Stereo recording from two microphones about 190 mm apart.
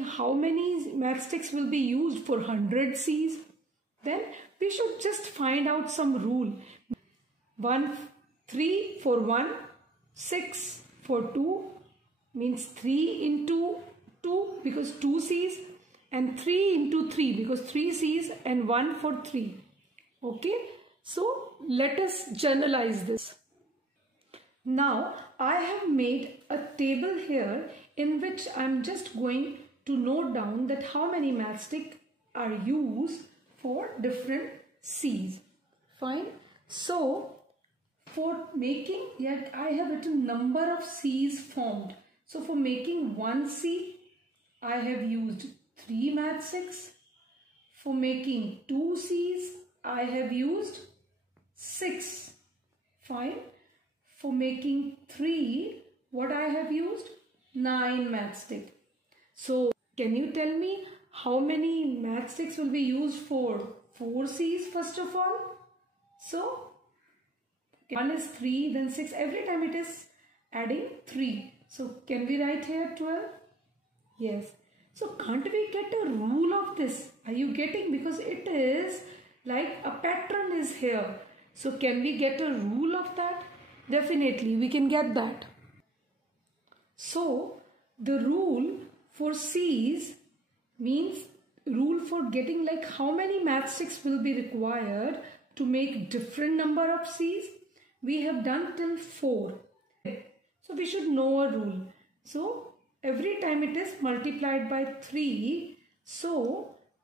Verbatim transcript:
how many matchsticks will be used for one hundred C's? Then we should just find out some rule. one, three for one, six for two, means three into two because two C's, and three into three because three C's, and one for three. Okay, so let us generalize this. Now I have made a table here in which I am just going to note down that how many matchsticks are used for different C's. Fine. So for making, yet I have written number of C's formed. So for making one C, I have used three matchsticks. For making two C's, I have used six. Fine. For making three, what I have used? nine matchsticks. So can you tell me how many matchsticks will be used for four C's first of all? So one is three, then six. Every time it is adding three. So can we write here twelve? Yes. So can't we get a rule of this? Are you getting? Because it is like a pattern is here. So can we get a rule of that? Definitely we can get that. So the rule for C's means rule for getting like how many matchsticks will be required to make different number of C's. We have done till four. So we should know a rule. So every time it is multiplied by three. So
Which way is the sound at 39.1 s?
50° right (ahead or behind).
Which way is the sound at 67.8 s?
45° right (ahead or behind).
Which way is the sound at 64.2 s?
45° right (ahead or behind).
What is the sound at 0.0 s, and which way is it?
A woman's voice, 40° right (ahead or behind).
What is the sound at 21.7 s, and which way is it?
A woman's voice, 30° right (ahead or behind).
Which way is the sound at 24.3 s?
40° right (ahead or behind).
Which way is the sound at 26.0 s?
45° right (ahead or behind).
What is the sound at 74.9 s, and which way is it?
A woman's voice, 40° right (ahead or behind).